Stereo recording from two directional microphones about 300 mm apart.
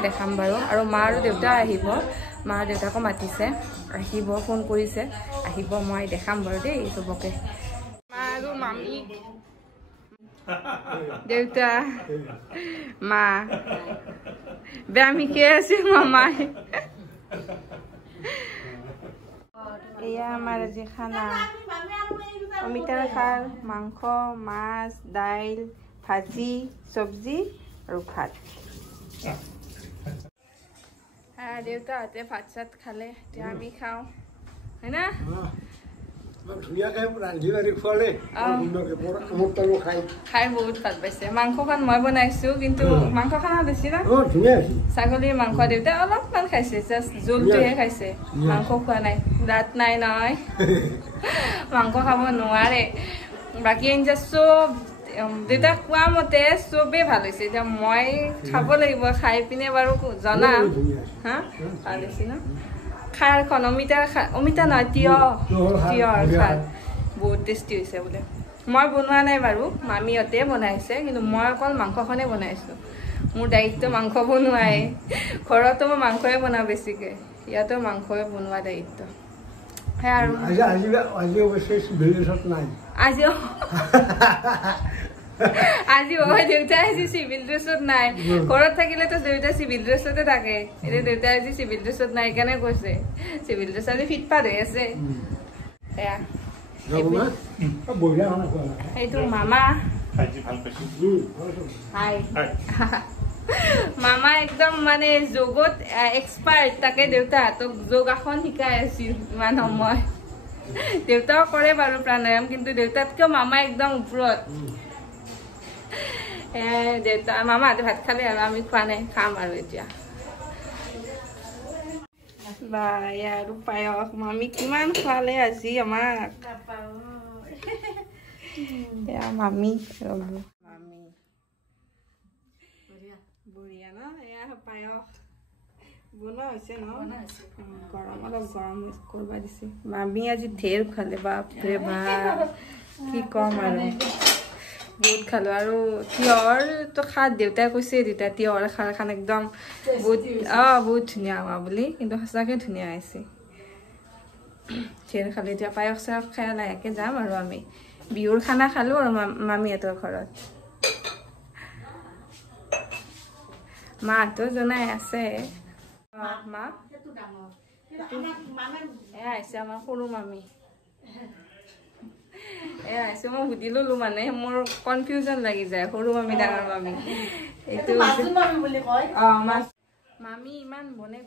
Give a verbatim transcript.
দেখাম বাৰু আৰু মা আৰু দেউতা আহিব মা দেউতাকো মাতিছে আহিব ফোন কৰিছে আহিব মই দেখাম বাৰু দেই সবকে মা আৰু মামি দেউতা মা ব্যায়ামিকে আছে মামাই এয়া আমার যে খানা অমিতাৰ খাৰ মাংস মাছ দাইল ভাজি সবজি আৰু ভাত হ্যাঁ দেউতা হাতে ভাত চাত খালে এতিয়া আমি খাও হয় না ধুনীয়াকৈ ৰান্ধি বাঢ়ি খুৱালে খাই বহুত ভাল পাইছে মাংসখন মই বনাইছো কিন্তু মাংস খানা বেছি না ছাগলীৰ মাংস দেউতা অলপমান খাইছে জাষ্ট জোলটোহে খাইছে মাংস খোৱা নাই দাঁত নাই নহয় মাংস খাব নোৱাৰে বাকী আঞ্জা চব দেউতা কোৱা মতে চবেই ভাল হৈছে এতিয়া মই খাব লাগিব খাই পিনে বাৰু জনাম হা ভাল হৈছে ন খাৰখন অমিতা অমিতা নহয় তিয়হ তিয়হৰ খাৰ বহুত টেষ্টি হৈছে বোলে মই বনোৱা নাই বাৰু মামীহঁতে বনাইছে কিন্তু মই অকল মাংসখনে বনাইছোঁ মোৰ দায়িত্ব মাংস বনোৱাই ঘৰতো মই মাংসই বনাওঁ বেছিকৈ ইয়াতো মাংসই বনোৱা দায়িত্ব সেয়া আৰু আজি আজি হয় দেউতা আজি চিভিল ড্ৰেছত নাই ঘৰত থাকিলেতো দেউতা চিভিল ড্ৰেছতে থাকে এতিয়া দেউতা আজি চিভিল ড্ৰেছত নাই কেনে কৈছে চিভিল ড্ৰেছ আজি ফিটফাট হৈ আছে এয়া এইটো মামা হাই মামা একদম মানে যোগত এক্সপাৰ্ট তাকে দেউতা হাতক যোগাসন শিকাই আছিল ইমান সময় দেউতাও কৰে বাৰু প্ৰাণায়াম কিন্তু দেউতাতকৈ মামা একদম ওপৰত দেউতা মামাহঁতে ভাত খালে আৰু আমি খোৱা নাই খাম আৰু এতিয়া বা আৰু পায়স মামী কিমান খোৱালে আজি আমাক মামী ৰ'ব মামী বঢ়িয়া ন এয়া পায়স বনোৱা হৈছে ন গৰম অলপ গৰম কৰিব দিছে মামী আজি ঢেৰ খালে বাপৰে বাপ কি কম আৰু বহুত খালো আৰু তিয়হৰ তো খাৰ দেউতাই কৈছে দেউতা তিয়হৰ খাৰ খান একদম বহুত অঁ বহুত ধুনীয়া হোৱা বুলি কিন্তু সঁচাকৈ ধুনীয়া হৈছে ঢেৰ খালে এতিয়া পায়স চায়স খাই লাহেকৈ যাম আৰু আমি বিহুৰ খানা খালোঁ আৰু মামীহঁতৰ ঘৰত মাহঁতো জনাই আছে মা এয়া আহিছে আমাৰ সৰু মামী এয়া আহিছে মই সুধি ললো মানে মোৰ কনফিউজন লাগি যায় সৰু মামী ডাঙৰ মামী এইটো অঁ মামী ইমান বনে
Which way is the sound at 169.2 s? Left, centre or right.
Centre.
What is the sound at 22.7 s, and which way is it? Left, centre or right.
A woman's voice, centre.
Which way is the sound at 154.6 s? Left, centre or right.
Centre.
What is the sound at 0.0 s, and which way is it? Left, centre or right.
A woman's voice, centre.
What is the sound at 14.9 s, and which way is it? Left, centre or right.
A woman's voice, centre.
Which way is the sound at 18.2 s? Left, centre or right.
Centre.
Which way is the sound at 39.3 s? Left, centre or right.
Centre.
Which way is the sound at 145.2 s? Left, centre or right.
Centre.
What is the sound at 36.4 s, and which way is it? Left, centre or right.
A man's voice, centre.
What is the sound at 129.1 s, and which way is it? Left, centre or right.
A woman's voice, centre.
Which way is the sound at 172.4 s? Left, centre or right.
Centre.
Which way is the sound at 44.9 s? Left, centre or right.
Centre.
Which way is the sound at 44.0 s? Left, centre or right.
Centre.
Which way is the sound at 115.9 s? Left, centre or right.
Centre.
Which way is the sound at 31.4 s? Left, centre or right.
Centre.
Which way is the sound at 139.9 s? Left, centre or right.
Centre.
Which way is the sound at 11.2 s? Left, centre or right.
Centre.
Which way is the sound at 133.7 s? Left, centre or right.
Centre.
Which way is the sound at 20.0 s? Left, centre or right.
Centre.